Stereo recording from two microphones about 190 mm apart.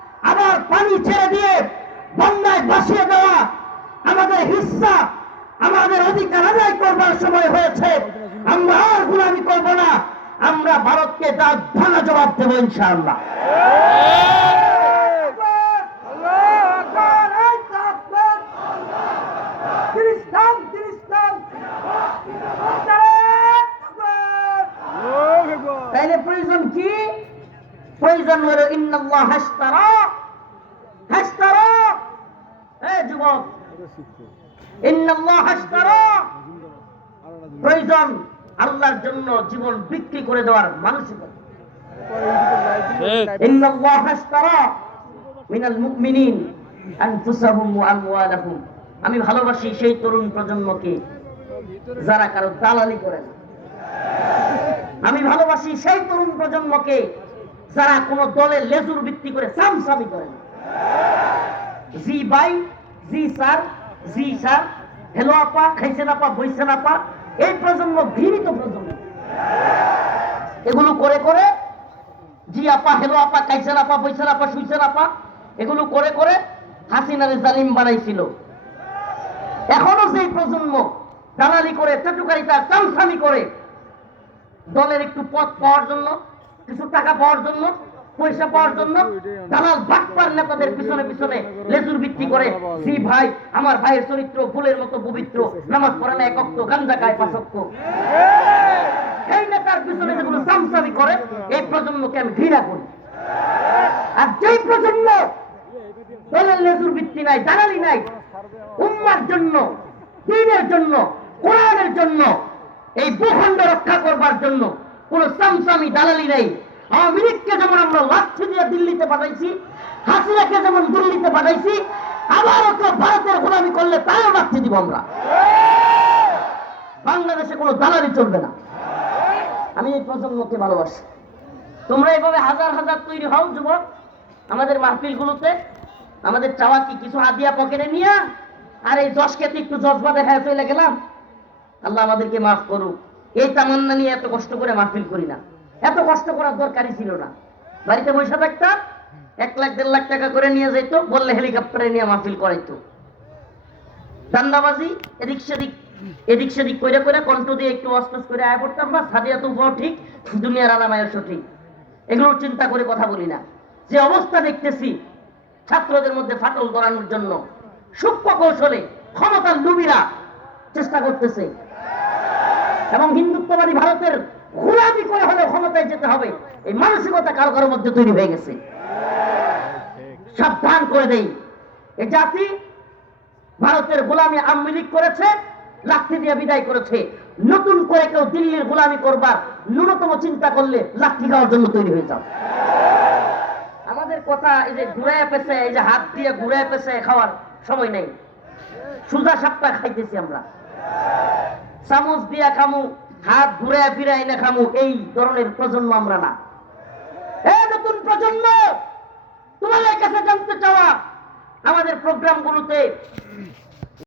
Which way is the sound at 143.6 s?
Centre (ahead or behind).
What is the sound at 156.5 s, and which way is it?
A man's voice, 45° left (ahead or behind).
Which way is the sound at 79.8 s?
55° left (ahead or behind).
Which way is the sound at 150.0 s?
60° left (ahead or behind).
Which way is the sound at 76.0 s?
Centre (ahead or behind).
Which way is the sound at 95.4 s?
50° left (ahead or behind).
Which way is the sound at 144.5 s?
55° left (ahead or behind).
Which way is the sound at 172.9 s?
50° left (ahead or behind).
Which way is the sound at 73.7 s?
70° left (ahead or behind).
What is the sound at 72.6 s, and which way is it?
A woman's voice, 80° left.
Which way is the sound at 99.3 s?
45° left (ahead or behind).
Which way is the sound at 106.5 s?
45° left (ahead or behind).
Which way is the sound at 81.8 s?
45° left (ahead or behind).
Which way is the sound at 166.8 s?
45° left (ahead or behind).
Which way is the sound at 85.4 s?
50° left (ahead or behind).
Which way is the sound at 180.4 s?
55° left (ahead or behind).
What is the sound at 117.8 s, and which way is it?
A woman's voice, 50° left (ahead or behind).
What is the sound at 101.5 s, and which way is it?
A man's voice, 50° left (ahead or behind).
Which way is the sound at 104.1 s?
50° left (ahead or behind).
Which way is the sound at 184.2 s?
45° left (ahead or behind).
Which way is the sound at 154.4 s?
50° left (ahead or behind).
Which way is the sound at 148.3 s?
50° left (ahead or behind).